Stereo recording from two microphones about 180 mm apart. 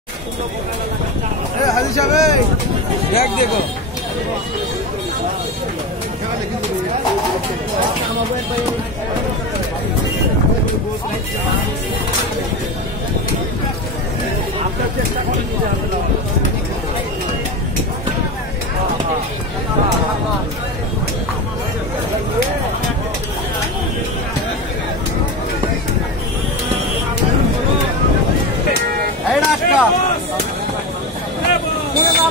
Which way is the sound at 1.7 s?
20° left (ahead or behind).